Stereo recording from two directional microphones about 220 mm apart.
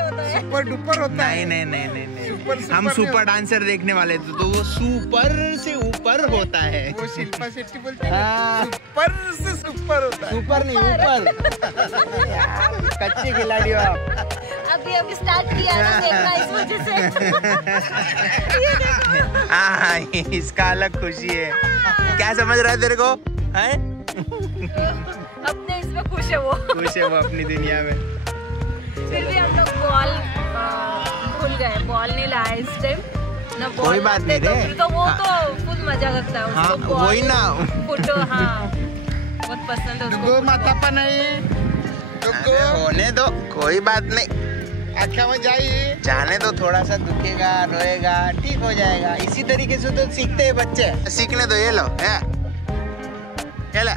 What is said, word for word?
Super duper होता है। नहीं नहीं नहीं नहीं सुपर, सुपर हम सुपर डांसर देखने वाले थे तो वो सुपर से ऊपर होता है। वो शिल्पा शेट्टी बोलती है सुपर से सुपर होता है। सुपर नहीं ऊपर। यार कच्चे खिलाड़ी हो आप। अभी अभी स्टार्ट किया ना देखना इस वजह से। ये देखो हाँ इसका अलग खुशी है। क्या समझ रहा है तेरे को है? अपने इसमें खुश है वो। खुश है वो अपनी दुनिया में। फिर भी हम लोग बॉल भूल गए, बॉल नहीं लाया इस टाइम ना। कोई बात नहीं रे तो, तो वो हाँ, तो फुल मजा करता है उसको। हाँ, वही ना फोटो हाँ बहुत पसंद है उसको। माता पर नहीं तो होने दो कोई बात नहीं। अच्छा में जाइए जाने दो, थोड़ा सा दुखेगा रोएगा ठीक हो जाएगा। इसी तरीके से तो सीखते हैं बच्चे। सीखने दो ये लो है ये ले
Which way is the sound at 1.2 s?
40° right (ahead or behind).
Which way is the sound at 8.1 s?
25° right (ahead or behind).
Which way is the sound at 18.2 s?
45° right (ahead or behind).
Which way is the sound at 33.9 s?
25° right (ahead or behind).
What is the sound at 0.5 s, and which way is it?
Speech, 5° right (ahead or behind).